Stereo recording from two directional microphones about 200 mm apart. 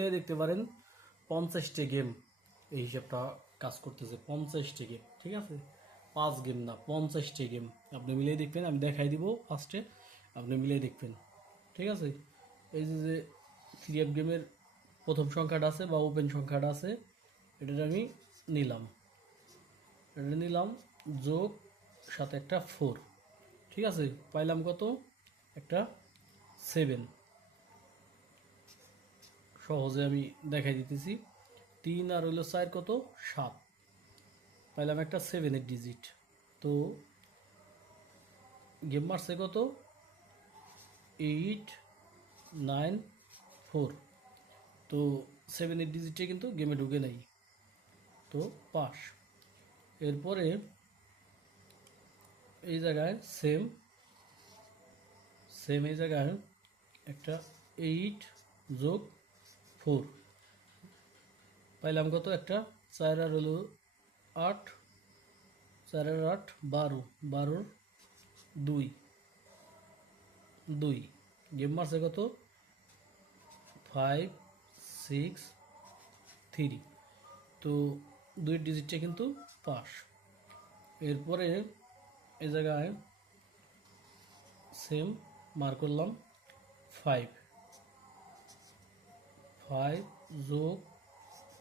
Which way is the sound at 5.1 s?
25° right (ahead or behind).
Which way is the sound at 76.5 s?
55° right (ahead or behind).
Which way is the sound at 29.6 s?
60° right (ahead or behind).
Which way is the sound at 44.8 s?
45° right (ahead or behind).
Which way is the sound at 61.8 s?
55° right (ahead or behind).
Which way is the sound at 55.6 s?
55° right (ahead or behind).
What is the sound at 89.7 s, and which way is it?
Speech, 55° right (ahead or behind).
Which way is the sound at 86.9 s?
55° right (ahead or behind).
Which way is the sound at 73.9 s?
55° right (ahead or behind).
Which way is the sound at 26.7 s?
55° right (ahead or behind).